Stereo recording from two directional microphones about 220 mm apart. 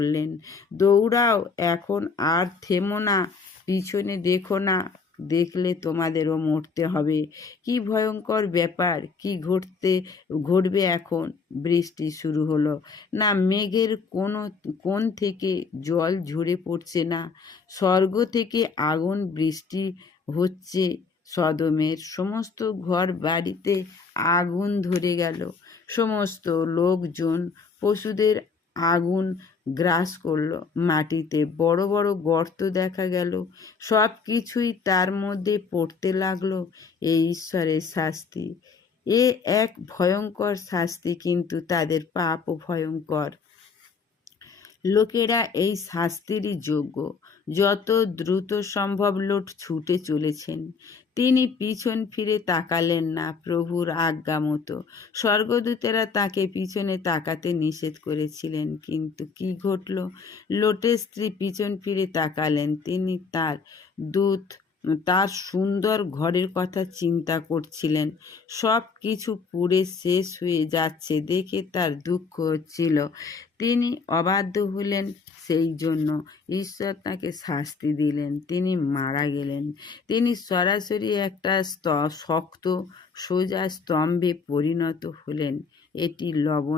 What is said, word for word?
বললেন, দৌড়াও, এখন আর থেমো না, পিছনে দেখো না, দেখলে তোমাদেরও মরতে হবে। কি ভয়ঙ্কর ব্যাপার! কি ঘটতে ঘটবে এখন? বৃষ্টি শুরু হলো না, মেঘের কোনো কোণ থেকে জল ঝরে পড়ছে না, স্বর্গ থেকে আগুন বৃষ্টি হচ্ছে। সদমের সমস্ত ঘর বাড়িতে আগুন ধরে গেল, সমস্ত লোকজন পশুদের আগুন গ্রাস করল। মাটিতে বড় বড় গর্ত দেখা গেল, সব কিছুই তার মধ্যে পড়তে লাগলো। এই ঈশ্বরের শাস্তি, এ এক ভয়ঙ্কর শাস্তি, কিন্তু তাদের পাপও ভয়ঙ্কর। লোকেরা এই শাস্তিরই যোগ্য। যত দ্রুত সম্ভব লোট ছুটে চলেছেন। তিনি পিছন ফিরে তাকালেন না। প্রভুর আজ্ঞা মতো স্বর্গদূতেরা তাকে পিছনে তাকাতে নিষেধ করেছিলেন, কিন্তু কি ঘটল? লোটের স্ত্রী পিছন ফিরে তাকালেন। তিনি তার দূত তার সুন্দর ঘরের কথা চিন্তা করছিলেন। সব কিছু পুড়ে শেষ হয়ে যাচ্ছে দেখে তার দুঃখ হচ্ছিল। তিনি অবাধ্য হলেন, সেই জন্য ঈশ্বর তাকে শাস্তি দিলেন। তিনি মারা গেলেন। তিনি সরাসরি একটা শক্ত সোজা স্তম্ভে পরিণত হলেন। এটি লবণ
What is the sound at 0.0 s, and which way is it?
Speech, 15° left (ahead or behind).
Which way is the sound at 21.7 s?
15° left (ahead or behind).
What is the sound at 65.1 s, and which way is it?
Speech, 20° left (ahead or behind).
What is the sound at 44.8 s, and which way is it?
Speech, 15° left (ahead or behind).